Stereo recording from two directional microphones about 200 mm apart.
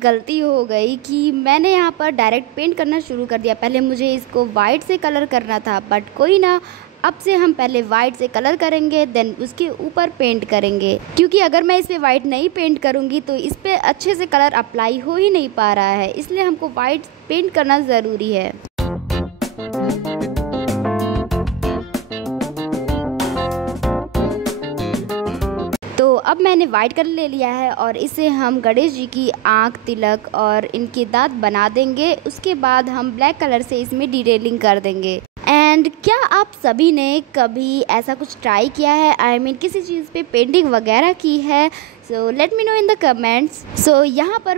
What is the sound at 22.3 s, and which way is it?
Music, centre (ahead or behind).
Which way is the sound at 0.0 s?
55° right (ahead or behind).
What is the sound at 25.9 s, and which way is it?
A woman's voice, 55° right (ahead or behind).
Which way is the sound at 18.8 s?
Centre (ahead or behind).